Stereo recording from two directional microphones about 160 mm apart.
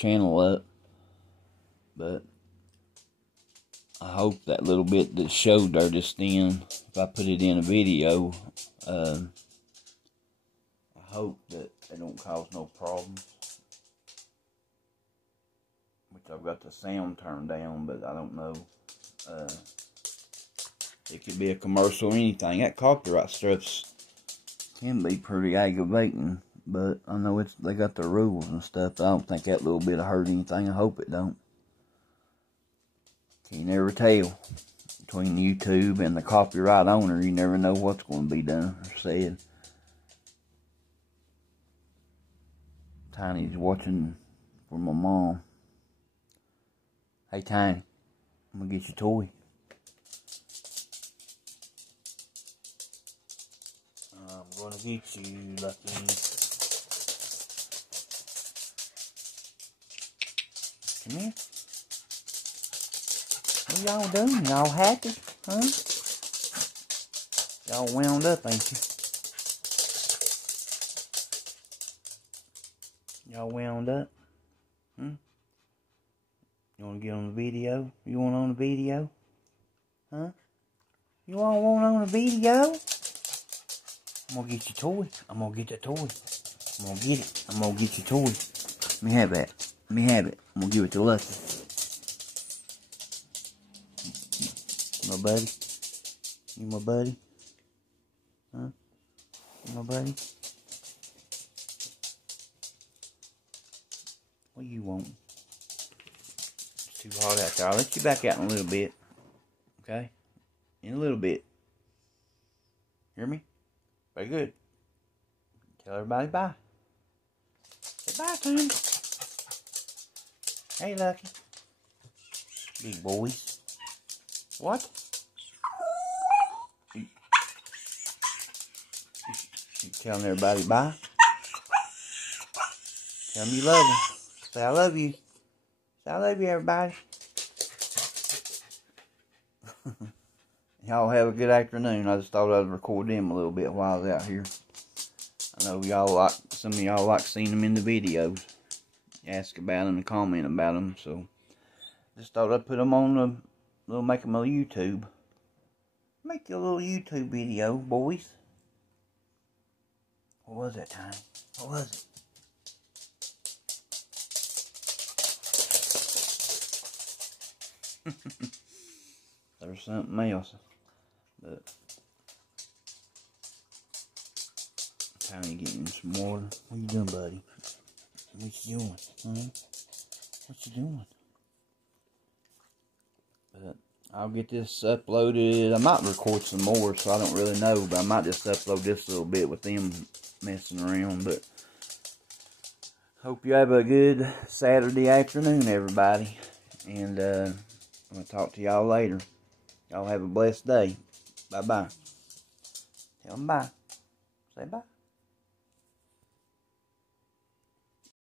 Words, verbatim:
channel up. But I hope that little bit that showed there just then, if I put it in a video, uh, I hope that it don't cause no problems. Which I've got the sound turned down, but I don't know. Uh, it could be a commercial or anything. That copyright stuff can be pretty aggravating, but I know it's they got the rules and stuff. I don't think that little bit will hurt anything. I hope it don't. You never tell. Between YouTube and the copyright owner, you never know what's going to be done or said. Tiny's watching for my mom. Hey Tiny, I'm going to get you a toy. I'm going to get you, Lucky. Come here. What y'all doing? Y'all happy? Huh? Y'all wound up, ain't you? Y'all wound up? Hmm? You want to get on the video? You want on the video? Huh? You all want on the video? I'm going to get your toy. I'm going to get that toy. I'm going to get it. I'm going to get your toy. Let me have that. Let me have it. I'm going to give it to Lucky. My buddy? You my buddy? Huh? You my buddy? What you want? It's too hot out there. I'll let you back out in a little bit. Okay? In a little bit. Hear me? Very good. Tell everybody bye. Say bye, Tony. Hey, Lucky. Big boys. What? You, you telling everybody bye? Tell them you love them. Say I love you. Say I love you, everybody. Y'all have a good afternoon. I just thought I'd record them a little bit while I was out here. I know y'all like, some of y'all like seeing them in the videos. Ask about them and comment about them. So, just thought I'd put them on the, little, make them a YouTube. Make you a little YouTube video, boys. What was that time? What was it? There's something else. But time to get in some water. What you doing, buddy? What you doing? Huh? What you doing? But I'll get this uploaded. I might record some more, so I don't really know. But I might just upload this a little bit with them messing around. But hope you have a good Saturday afternoon, everybody. And uh, I'm going to talk to y'all later. Y'all have a blessed day. Bye-bye. Tell them bye. Say bye.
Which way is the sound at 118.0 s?
Centre (ahead or behind).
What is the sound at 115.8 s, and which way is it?
Speech, 5° left (ahead or behind).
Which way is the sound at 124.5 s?
Centre (ahead or behind).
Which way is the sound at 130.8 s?
5° right (ahead or behind).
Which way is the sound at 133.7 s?
Centre (ahead or behind).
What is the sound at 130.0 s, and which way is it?
Speech, 15° left (ahead or behind).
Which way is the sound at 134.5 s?
20° left (ahead or behind).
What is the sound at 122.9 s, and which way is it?
Speech, 15° left (ahead or behind).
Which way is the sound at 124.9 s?
10° right (ahead or behind).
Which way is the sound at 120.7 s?
5° left (ahead or behind).